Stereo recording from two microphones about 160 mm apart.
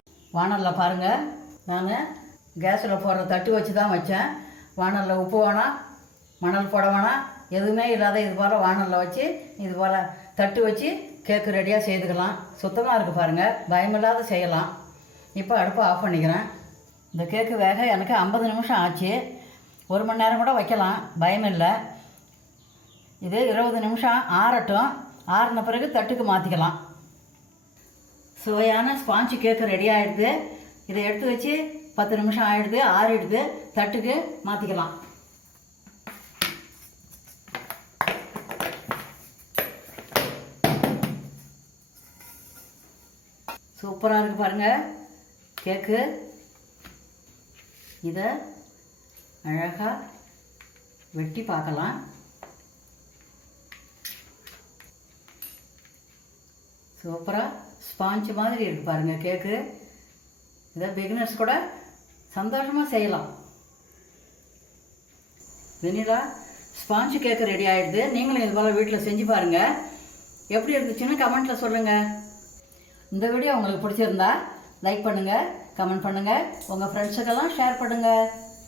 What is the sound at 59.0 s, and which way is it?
Speech, 35° left (ahead or behind).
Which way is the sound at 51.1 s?
35° left (ahead or behind).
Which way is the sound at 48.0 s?
20° left (ahead or behind).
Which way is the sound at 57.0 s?
30° left (ahead or behind).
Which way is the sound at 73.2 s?
35° left (ahead or behind).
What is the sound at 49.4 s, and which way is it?
Speech, 35° left (ahead or behind).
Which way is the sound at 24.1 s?
45° left (ahead or behind).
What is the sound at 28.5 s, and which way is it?
A woman's voice, 40° left (ahead or behind).